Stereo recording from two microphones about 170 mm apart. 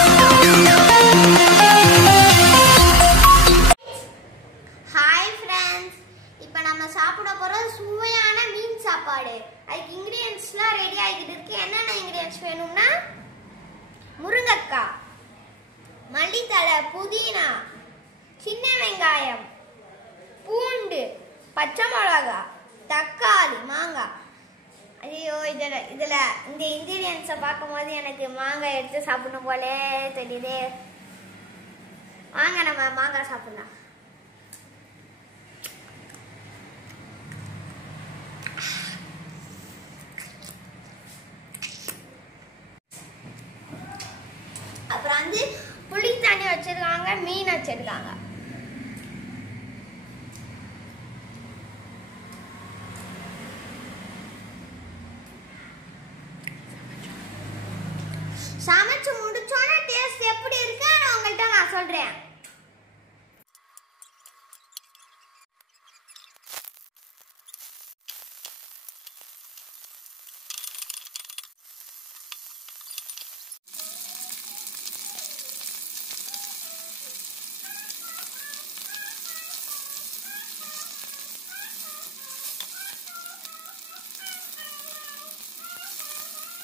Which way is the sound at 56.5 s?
30° right (ahead or behind).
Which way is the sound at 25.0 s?
5° right (ahead or behind).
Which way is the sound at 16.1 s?
20° right (ahead or behind).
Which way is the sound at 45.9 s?
5° right (ahead or behind).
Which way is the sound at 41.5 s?
20° right (ahead or behind).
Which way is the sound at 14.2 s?
10° right (ahead or behind).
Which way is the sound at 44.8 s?
25° right (ahead or behind).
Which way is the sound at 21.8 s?
10° right (ahead or behind).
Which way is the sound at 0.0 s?
Centre (ahead or behind).